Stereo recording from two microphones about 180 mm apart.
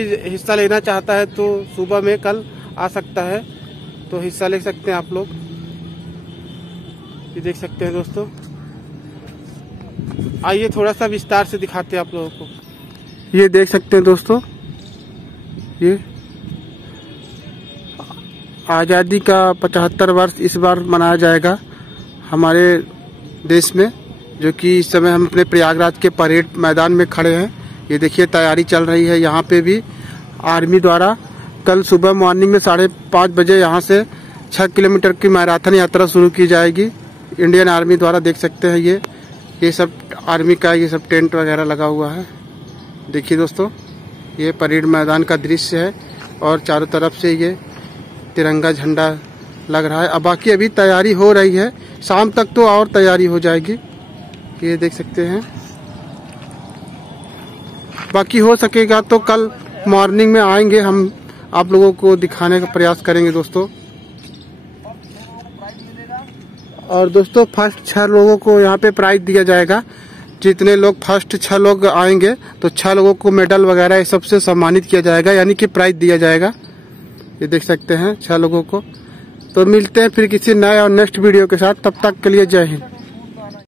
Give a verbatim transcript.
हिस्सा लेना चाहता है तो सुबह में कल आ सकता है, तो हिस्सा ले सकते हैं आप लोग। ये देख सकते हैं दोस्तों। आइए थोड़ा सा विस्तार से दिखाते हैं आप लोगों को। ये देख सकते हैं दोस्तों, ये आज़ादी का पचहत्तर वर्ष इस बार मनाया जाएगा हमारे देश में, जो कि इस समय हम अपने प्रयागराज के परेड मैदान में खड़े हैं। ये देखिए तैयारी चल रही है। यहाँ पे भी आर्मी द्वारा कल सुबह मॉर्निंग में साढ़े पाँच बजे यहाँ से छह किलोमीटर की मैराथन यात्रा शुरू की जाएगी इंडियन आर्मी द्वारा। देख सकते हैं ये ये सब आर्मी का ये सब टेंट वगैरह लगा हुआ है। देखिए दोस्तों, ये परेड मैदान का दृश्य है और चारों तरफ से ये तिरंगा झंडा लग रहा है। अब बाकी अभी तैयारी हो रही है, शाम तक तो और तैयारी हो जाएगी। ये देख सकते हैं। बाकी हो सकेगा तो कल मॉर्निंग में आएंगे, हम आप लोगों को दिखाने का प्रयास करेंगे दोस्तों। और दोस्तों फर्स्ट छह लोगों को यहाँ पे प्राइज दिया जाएगा। जितने लोग फर्स्ट छह लोग आएंगे तो छह लोगों को मेडल वगैरह ये सबसे सम्मानित किया जाएगा, यानी कि प्राइज दिया जाएगा। ये देख सकते हैं छह लोगों को। तो मिलते हैं फिर किसी नए और नेक्स्ट वीडियो के साथ, तब तक के लिए जय हिंद।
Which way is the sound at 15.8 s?
10° left (ahead or behind).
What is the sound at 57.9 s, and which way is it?
Speech, centre (ahead or behind).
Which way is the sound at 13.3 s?
10° left (ahead or behind).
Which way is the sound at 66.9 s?
25° left (ahead or behind).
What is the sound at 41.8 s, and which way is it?
Speech, centre (ahead or behind).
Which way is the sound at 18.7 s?
10° left (ahead or behind).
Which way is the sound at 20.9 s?
10° left (ahead or behind).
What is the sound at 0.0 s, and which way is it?
Speech, centre (ahead or behind).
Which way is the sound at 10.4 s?
Centre (ahead or behind).